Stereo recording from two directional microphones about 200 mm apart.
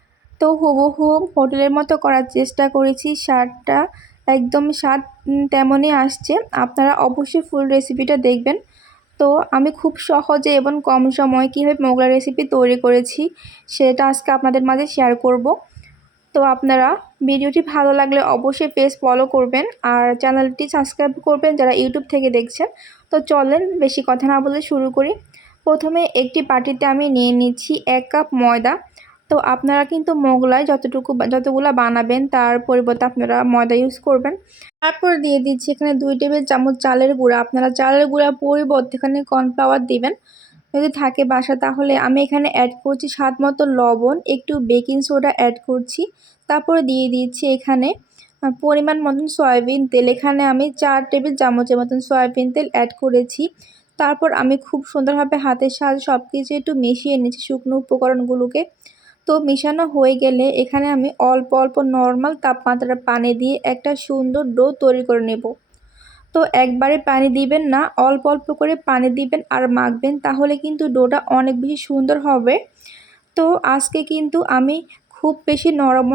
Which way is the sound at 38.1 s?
15° right (ahead or behind).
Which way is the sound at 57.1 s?
20° right (ahead or behind).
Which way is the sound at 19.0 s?
15° right (ahead or behind).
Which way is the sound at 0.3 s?
20° right (ahead or behind).